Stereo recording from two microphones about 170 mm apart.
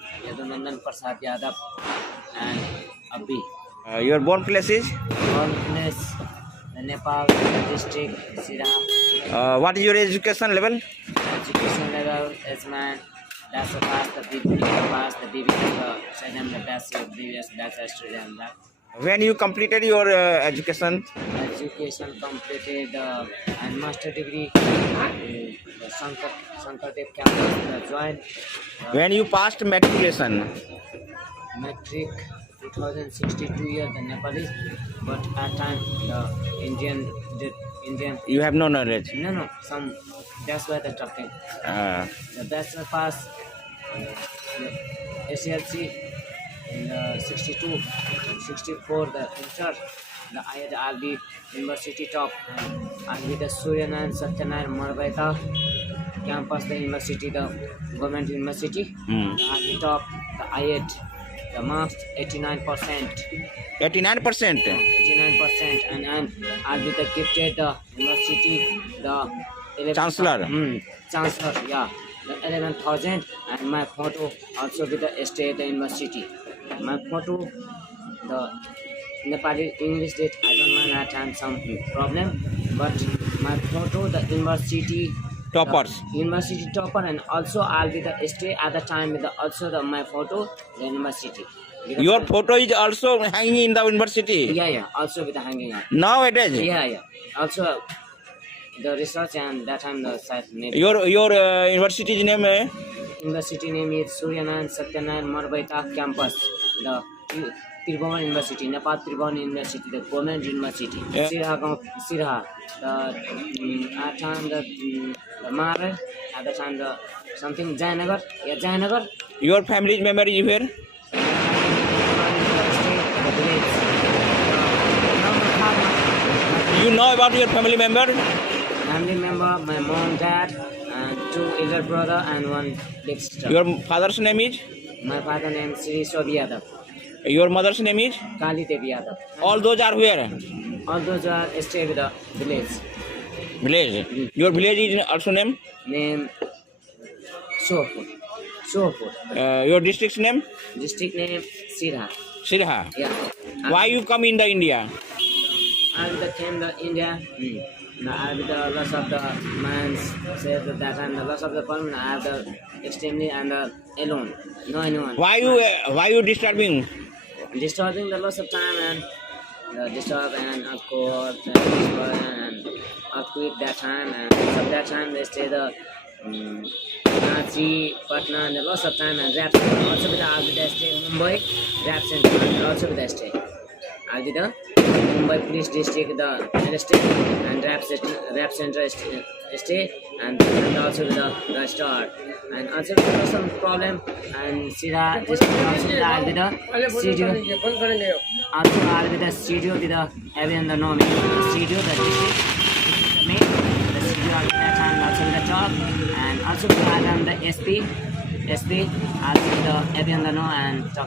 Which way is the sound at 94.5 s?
15° left (ahead or behind).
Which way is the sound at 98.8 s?
15° left (ahead or behind).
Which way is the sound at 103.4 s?
20° left (ahead or behind).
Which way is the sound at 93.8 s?
30° left (ahead or behind).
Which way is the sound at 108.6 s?
10° left (ahead or behind).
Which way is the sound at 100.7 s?
35° left (ahead or behind).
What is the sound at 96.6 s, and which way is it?
Speech, 10° left (ahead or behind).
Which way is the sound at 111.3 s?
5° left (ahead or behind).